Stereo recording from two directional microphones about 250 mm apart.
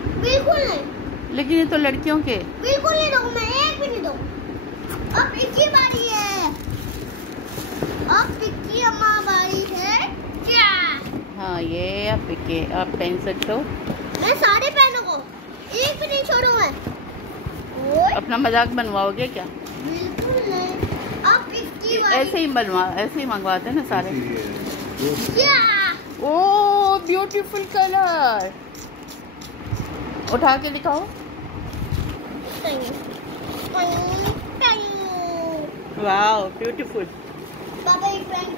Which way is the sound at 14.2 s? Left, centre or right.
Right.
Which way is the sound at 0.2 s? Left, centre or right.
Right.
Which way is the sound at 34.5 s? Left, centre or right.
Right.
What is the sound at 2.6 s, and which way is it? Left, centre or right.
A child's voice, right.